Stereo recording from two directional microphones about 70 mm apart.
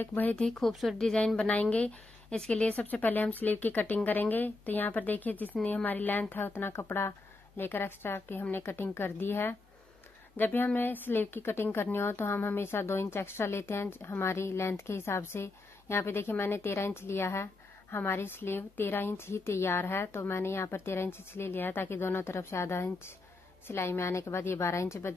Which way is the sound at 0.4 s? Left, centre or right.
Centre.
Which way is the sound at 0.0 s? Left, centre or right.
Left.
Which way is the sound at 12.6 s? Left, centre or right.
Left.